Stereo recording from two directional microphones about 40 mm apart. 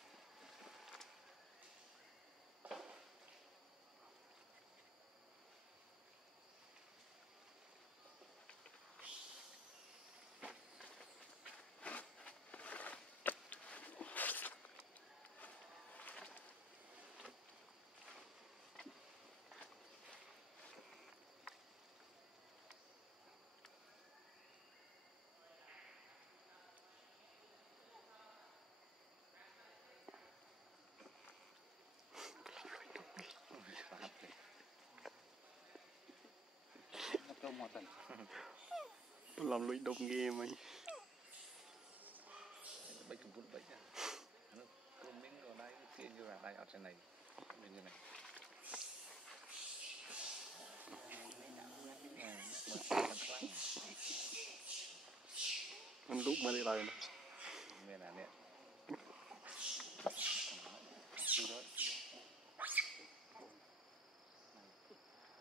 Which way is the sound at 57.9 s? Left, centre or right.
Right.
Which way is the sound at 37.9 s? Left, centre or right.
Right.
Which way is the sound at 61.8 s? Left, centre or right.
Right.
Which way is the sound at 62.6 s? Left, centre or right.
Right.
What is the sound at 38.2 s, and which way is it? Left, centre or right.
Speech, centre.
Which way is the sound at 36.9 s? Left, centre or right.
Centre.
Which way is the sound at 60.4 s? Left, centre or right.
Centre.